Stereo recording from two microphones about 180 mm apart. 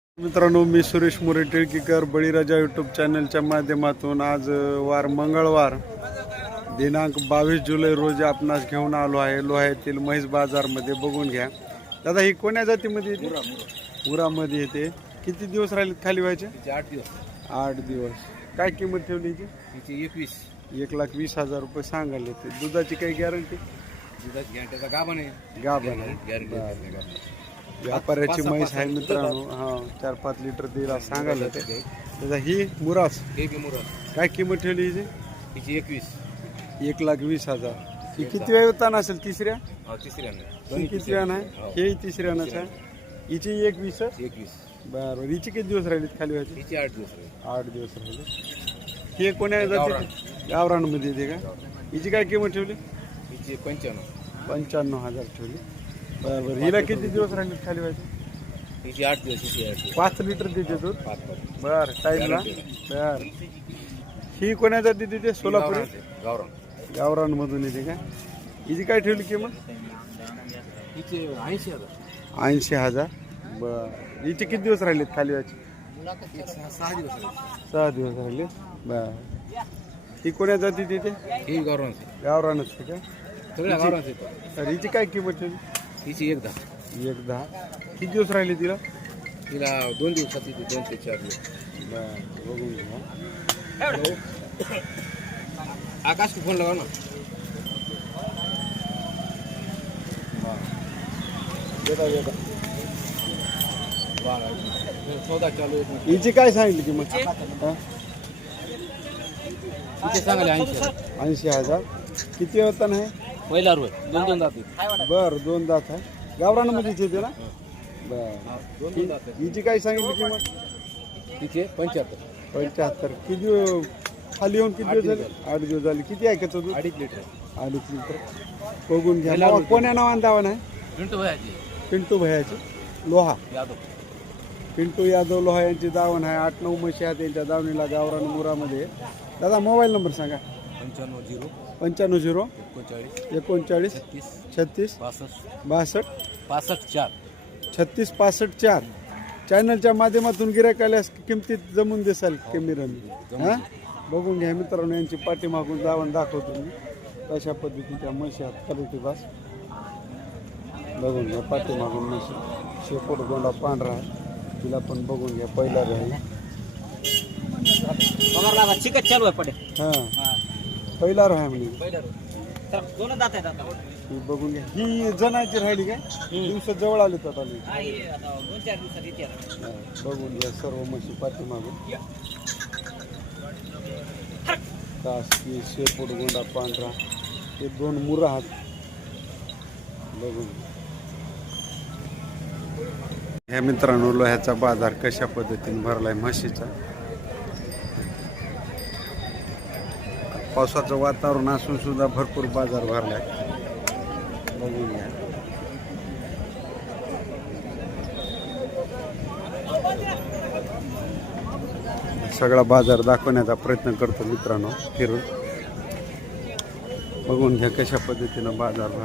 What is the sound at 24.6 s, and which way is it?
Speech, 70° left (ahead or behind).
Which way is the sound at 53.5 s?
30° left (ahead or behind).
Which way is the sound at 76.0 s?
55° left (ahead or behind).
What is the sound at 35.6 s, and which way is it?
Speech, 45° left (ahead or behind).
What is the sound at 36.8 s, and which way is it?
Speech, centre (ahead or behind).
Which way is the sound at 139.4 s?
45° left (ahead or behind).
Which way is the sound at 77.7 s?
40° left (ahead or behind).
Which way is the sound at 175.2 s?
35° left (ahead or behind).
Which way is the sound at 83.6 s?
65° left (ahead or behind).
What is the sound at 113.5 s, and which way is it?
Speech, 35° right (ahead or behind).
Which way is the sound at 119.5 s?
25° left (ahead or behind).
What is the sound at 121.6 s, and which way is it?
Speech, 25° right (ahead or behind).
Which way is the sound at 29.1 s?
10° right (ahead or behind).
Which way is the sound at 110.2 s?
30° right (ahead or behind).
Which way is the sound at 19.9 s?
75° left (ahead or behind).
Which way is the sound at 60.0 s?
10° left (ahead or behind).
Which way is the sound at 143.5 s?
40° left (ahead or behind).